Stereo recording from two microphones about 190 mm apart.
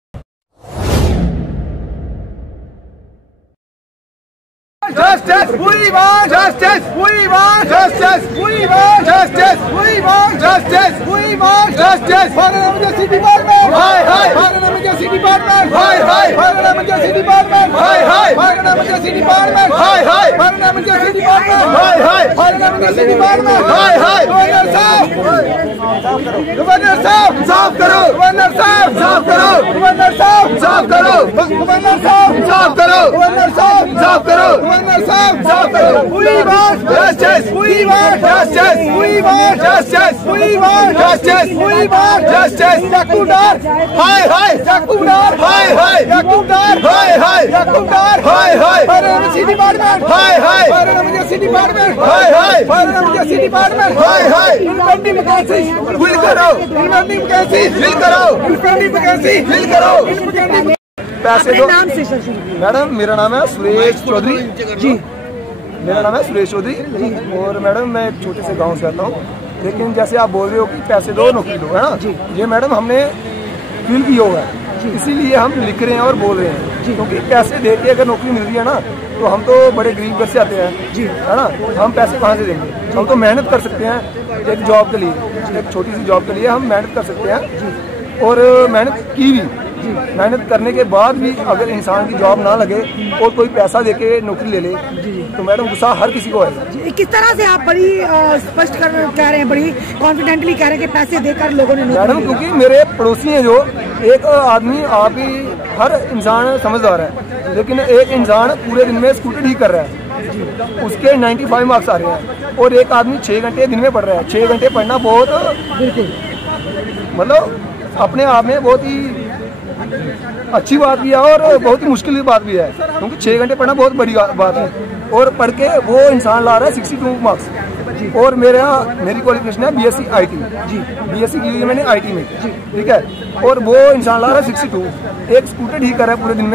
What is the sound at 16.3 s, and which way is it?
Speech, 20° left (ahead or behind).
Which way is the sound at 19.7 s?
Centre (ahead or behind).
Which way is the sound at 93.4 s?
15° left (ahead or behind).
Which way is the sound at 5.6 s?
20° left (ahead or behind).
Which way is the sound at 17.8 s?
Centre (ahead or behind).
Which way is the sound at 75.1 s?
10° left (ahead or behind).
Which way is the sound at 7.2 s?
20° left (ahead or behind).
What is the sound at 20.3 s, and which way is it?
Speech, 25° left (ahead or behind).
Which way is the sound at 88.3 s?
10° left (ahead or behind).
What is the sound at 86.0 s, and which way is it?
Speech, 10° left (ahead or behind).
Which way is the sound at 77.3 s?
10° left (ahead or behind).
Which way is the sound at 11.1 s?
20° left (ahead or behind).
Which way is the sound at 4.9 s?
10° right (ahead or behind).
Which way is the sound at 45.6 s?
5° right (ahead or behind).